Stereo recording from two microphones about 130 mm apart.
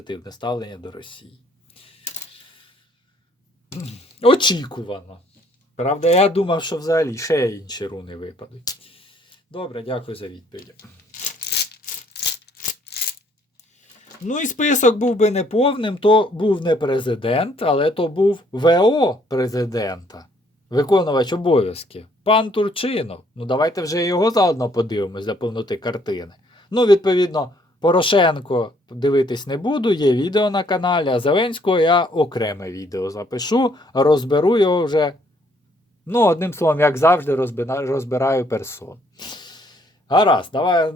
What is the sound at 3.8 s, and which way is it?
Speech, 45° left (ahead or behind).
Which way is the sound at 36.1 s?
20° left (ahead or behind).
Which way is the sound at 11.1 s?
65° left (ahead or behind).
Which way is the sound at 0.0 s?
35° left (ahead or behind).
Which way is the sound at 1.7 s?
45° left (ahead or behind).